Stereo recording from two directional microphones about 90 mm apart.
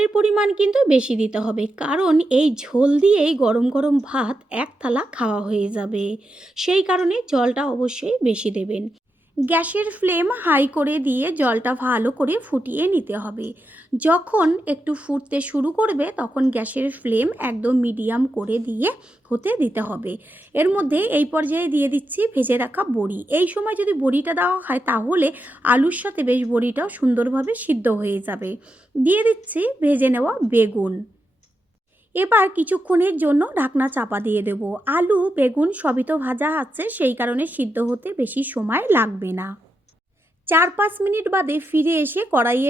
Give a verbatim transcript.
এর পরিমাণ কিন্তু বেশি দিতে হবে, কারণ এই ঝোল দিয়েই গরম গরম ভাত এক থালা খাওয়া হয়ে যাবে। সেই কারণে জলটা অবশ্যই বেশি দেবেন। গ্যাসের ফ্লেম হাই করে দিয়ে জলটা ভালো করে ফুটিয়ে নিতে হবে। যখন একটু ফুটতে শুরু করবে তখন গ্যাসের ফ্লেম একদম মিডিয়াম করে দিয়ে হতে দিতে হবে। এর মধ্যে এই পর্যায়ে দিয়ে দিচ্ছি ভেজে রাখা বড়ি। এই সময় যদি বড়িটা দেওয়া হয় তাহলে আলুর সাথে বেশ বড়িটাও সুন্দরভাবে সিদ্ধ হয়ে যাবে। দিয়ে দিচ্ছি ভেজে নেওয়া বেগুন। এবার কিছুক্ষণের জন্য ঢাকনা চাপা দিয়ে দেব। আলু বেগুন সবই তো ভাজা আছে, সেই কারণে সিদ্ধ হতে বেশি সময় লাগবে না। চার পাঁচ মিনিট বাদে ফিরে এসে কড়াইয়ে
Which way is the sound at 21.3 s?
20° right (ahead or behind).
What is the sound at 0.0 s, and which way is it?
A woman's voice, 10° right (ahead or behind).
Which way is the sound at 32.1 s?
20° right (ahead or behind).